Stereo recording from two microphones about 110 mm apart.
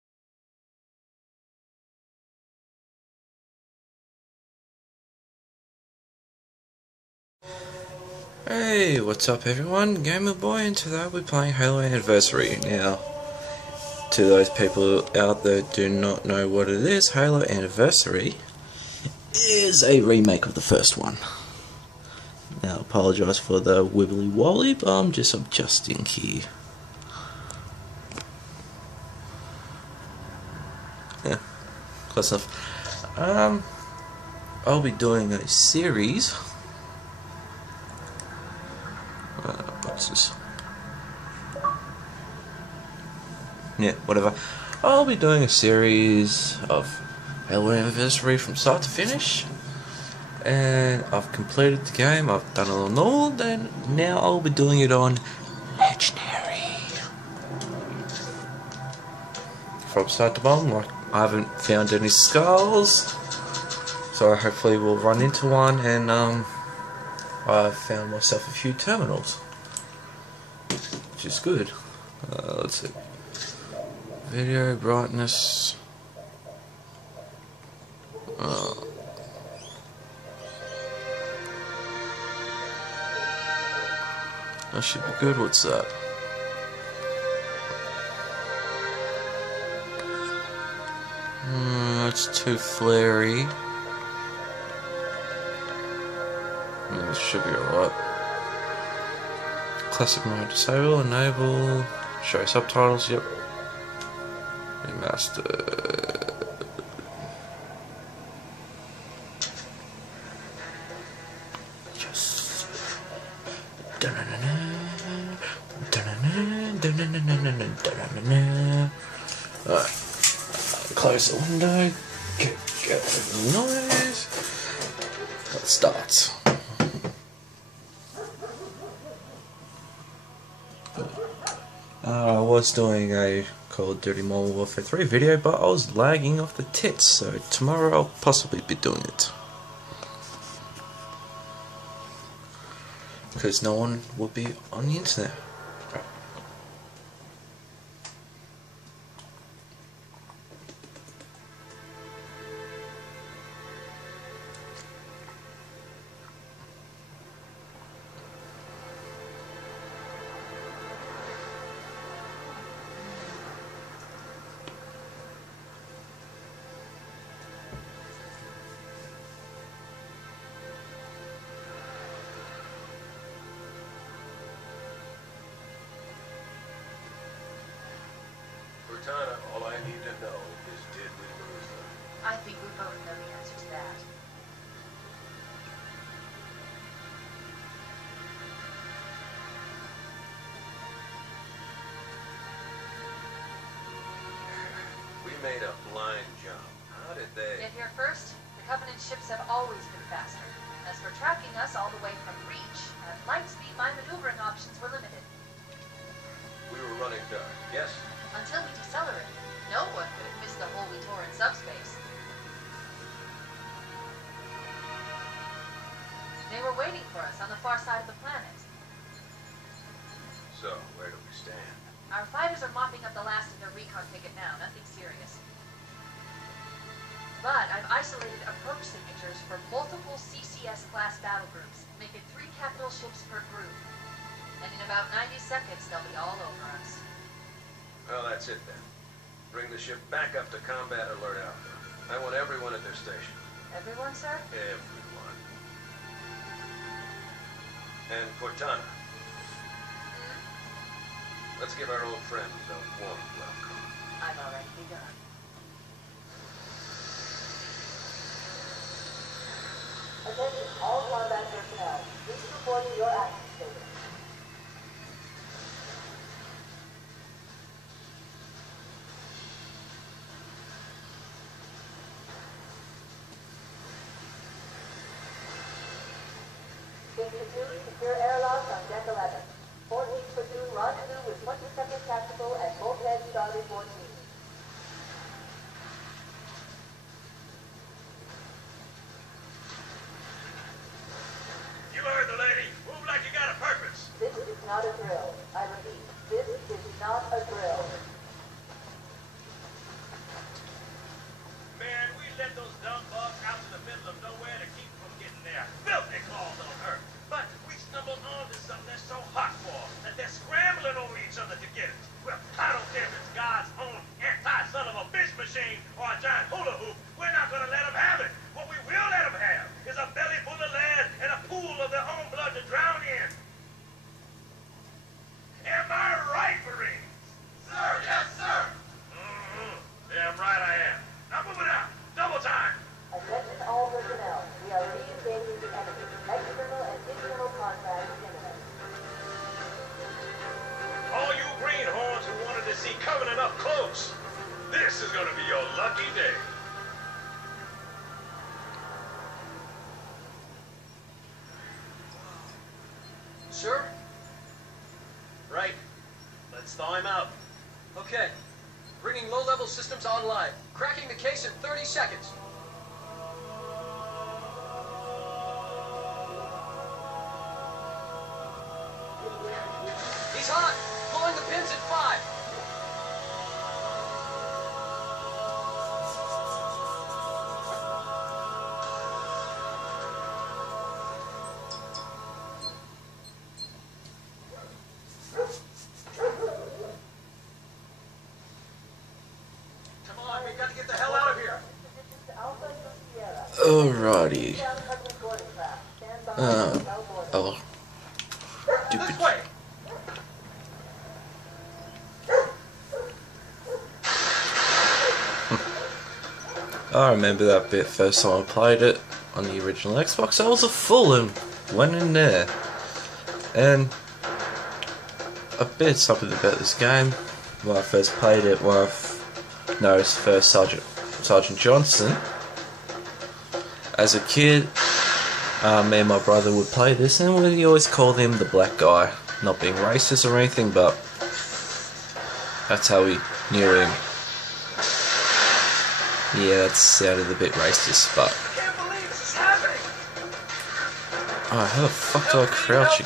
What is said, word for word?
Hey, what's up everyone? Gamer Boy, and today we're playing Halo Anniversary. Now, to those people out there who do not know what it is, Halo Anniversary is a remake of the first one. Now, I apologise for the wibbly wobbly, but I'm just adjusting here. Yeah, close enough. Um, I'll be doing a series. Uh, what's this? Yeah, whatever. I'll be doing a series of Halo Anniversary from start to finish, and I've completed the game. I've done it on all. Then now I'll be doing it on Legendary from start to bottom. Like, I haven't found any skulls, so hopefully we'll run into one, and um. I found myself a few terminals, which is good. Uh, let's see. Video brightness. Uh, that should be good. What's that? Mm, that's too flary. This should be alright. Classic mode disable, enable, show subtitles, yep. Remaster. Yes. Alright. Close the window, get, get the noise. Let's start. Uh, I was doing a Call of Duty Modern Warfare three video, but I was lagging off the tits, so tomorrow I'll possibly be doing it. Because no one will be on the internet. All I need to know is, did we lose them? I think we both know the answer to that. We made a blind jump. How did they... Get here first? The Covenant ships have always been faster. As for tracking us all the way from Reach, at light speed my maneuvering options were limited. We were running dark, yes? Until we decelerated, no one could have missed the hole we tore in subspace. They were waiting for us on the far side of the planet. So, where do we stand? Our fighters are mopping up the last of their recon picket now, nothing serious. But I've isolated approach signatures for multiple C C S-class battle groups, making three capital ships per group. And in about ninety seconds, they'll be all over us. Well, that's it then. Bring the ship back up to Combat Alert Alpha. I want everyone at their station. Everyone, sir? Everyone. And Cortana. Mm-hmm. Let's give our old friends a warm welcome. I've already begun. Attention all combat personnel. Please report to your action status. Platoon, secure airlock on deck eleven. fourteenth Platoon, rendezvous with twenty-second Tactical at Bulkhead Charlie fourteen. You heard the lady. Move like you got a purpose. This is not a drill. I repeat, this is not a drill. Man, we let those dumb bugs out in the middle of nowhere to keep from getting their filthy claws on her. But we stumbled onto something that's so hot for them that they're scrambling over each other to get it. Well, I don't care if it's God's own anti-son of a bitch machine or a giant hula hoop. We're not going to let them have it. What we will let them have is a belly full of lead and a pool of their own blood to drown in. Am I right, Marines? Sir, yes, sir. Mm-hmm. Damn right I am. Now move it out. Double time. Attention all personnel. We are re-engaging the enemy. External and internal contact imminent. All you greenhorns who wanted to see Covenant up close, this is going to be your lucky day. Sure? Right. Let's thaw him out. Okay. Bringing low-level systems online. Cracking the case in thirty seconds. He's hot! Blowing the pins at five! Come on, we've got to get the hell out of here! Alrighty. Uh, oh. Stupid. This way! I remember that bit first time I played it on the original Xbox. I was a fool and went in there. And a bit something about this game. When I first played it, when I noticed first Sergeant Sergeant Johnson. As a kid, uh, me and my brother would play this, and we always called him the black guy. Not being racist or anything, but that's how we knew him. Yeah, that sounded a bit racist, but... I can't believe this is happening. Oh, how the fuck do I crouch again?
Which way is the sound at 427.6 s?
35° right (ahead or behind).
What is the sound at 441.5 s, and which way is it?
Speech, 5° right (ahead or behind).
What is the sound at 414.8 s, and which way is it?
Music, 5° right (ahead or behind).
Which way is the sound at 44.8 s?
30° right (ahead or behind).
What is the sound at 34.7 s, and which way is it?
Speech, 10° right (ahead or behind).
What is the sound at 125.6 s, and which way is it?
Speech, centre (ahead or behind).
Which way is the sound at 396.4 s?
Centre (ahead or behind).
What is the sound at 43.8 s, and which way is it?
Speech, 5° right (ahead or behind).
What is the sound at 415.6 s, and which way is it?
Speech, 5° right (ahead or behind).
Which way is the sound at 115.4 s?
15° right (ahead or behind).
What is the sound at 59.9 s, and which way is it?
Speech, 15° right (ahead or behind).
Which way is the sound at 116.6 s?
20° right (ahead or behind).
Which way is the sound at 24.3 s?
65° left (ahead or behind).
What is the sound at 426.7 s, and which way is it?
Speech, 50° right (ahead or behind).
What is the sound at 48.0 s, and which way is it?
Speech, centre (ahead or behind).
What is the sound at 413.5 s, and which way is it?
Speech, 5° right (ahead or behind).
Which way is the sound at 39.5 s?
20° right (ahead or behind).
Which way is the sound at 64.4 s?
10° right (ahead or behind).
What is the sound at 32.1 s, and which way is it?
Speech, 5° right (ahead or behind).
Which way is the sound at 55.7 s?
Centre (ahead or behind).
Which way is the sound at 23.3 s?
40° left (ahead or behind).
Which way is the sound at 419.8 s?
10° right (ahead or behind).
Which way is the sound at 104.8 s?
10° right (ahead or behind).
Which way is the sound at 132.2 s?
35° right (ahead or behind).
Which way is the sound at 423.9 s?
Centre (ahead or behind).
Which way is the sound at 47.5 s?
25° right (ahead or behind).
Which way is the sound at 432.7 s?
5° right (ahead or behind).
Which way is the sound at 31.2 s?
5° right (ahead or behind).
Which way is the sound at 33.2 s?
25° right (ahead or behind).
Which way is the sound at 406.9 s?
5° right (ahead or behind).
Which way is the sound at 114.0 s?
15° right (ahead or behind).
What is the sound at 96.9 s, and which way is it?
Speech, 5° right (ahead or behind).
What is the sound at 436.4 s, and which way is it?
Speech, 5° right (ahead or behind).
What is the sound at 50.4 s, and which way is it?
Speech, 15° right (ahead or behind).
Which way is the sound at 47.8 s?
10° right (ahead or behind).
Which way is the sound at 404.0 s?
5° left (ahead or behind).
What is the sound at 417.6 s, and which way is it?
Speech, 20° right (ahead or behind).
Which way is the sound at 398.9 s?
5° right (ahead or behind).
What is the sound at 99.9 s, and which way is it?
Speech, 10° right (ahead or behind).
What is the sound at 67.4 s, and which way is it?
Speech, 15° right (ahead or behind).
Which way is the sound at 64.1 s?
20° right (ahead or behind).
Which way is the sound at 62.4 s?
25° right (ahead or behind).